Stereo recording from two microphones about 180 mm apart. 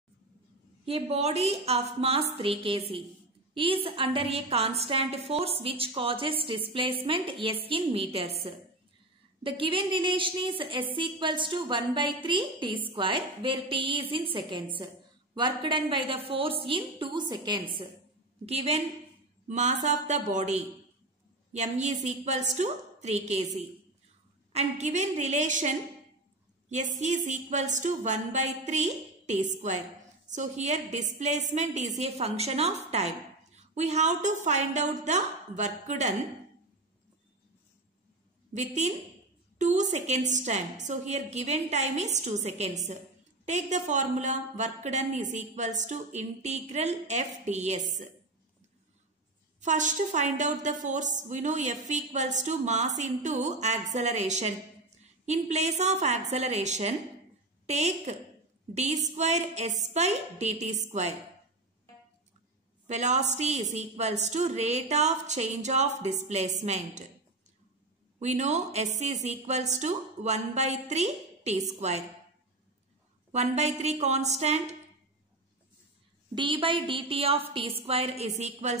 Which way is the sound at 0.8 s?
35° right (ahead or behind).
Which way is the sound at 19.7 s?
40° right (ahead or behind).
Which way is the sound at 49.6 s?
40° right (ahead or behind).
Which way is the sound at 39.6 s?
40° right (ahead or behind).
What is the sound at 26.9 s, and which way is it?
A woman's voice, 40° right (ahead or behind).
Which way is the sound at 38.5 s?
40° right (ahead or behind).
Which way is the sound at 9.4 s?
30° right (ahead or behind).